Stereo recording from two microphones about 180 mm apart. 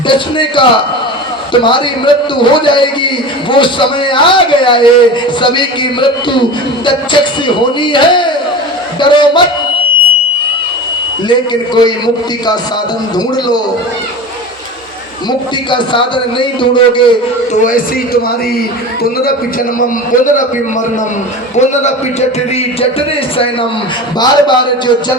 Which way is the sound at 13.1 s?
25° left (ahead or behind).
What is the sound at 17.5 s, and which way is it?
A man's voice, 50° left (ahead or behind).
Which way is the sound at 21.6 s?
40° left (ahead or behind).